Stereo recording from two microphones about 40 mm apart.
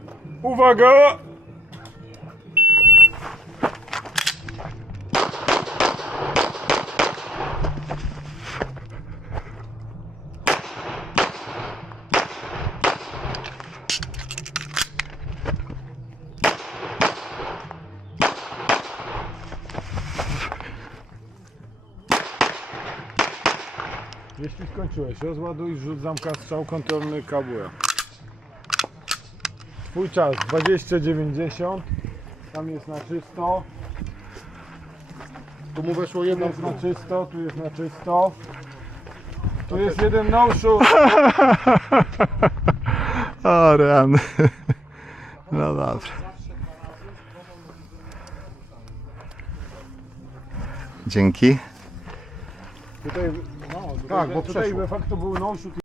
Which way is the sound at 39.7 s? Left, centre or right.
Right.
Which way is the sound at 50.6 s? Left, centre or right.
Centre.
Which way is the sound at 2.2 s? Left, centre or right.
Right.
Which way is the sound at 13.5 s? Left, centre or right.
Centre.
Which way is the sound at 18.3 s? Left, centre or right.
Centre.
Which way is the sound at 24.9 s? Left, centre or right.
Centre.